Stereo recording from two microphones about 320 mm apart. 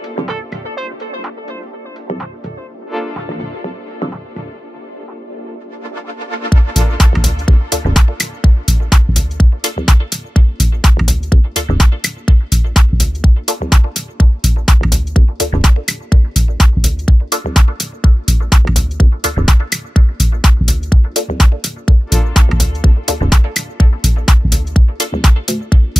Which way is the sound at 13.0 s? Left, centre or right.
Centre.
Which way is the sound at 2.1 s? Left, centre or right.
Left.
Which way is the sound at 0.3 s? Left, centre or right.
Centre.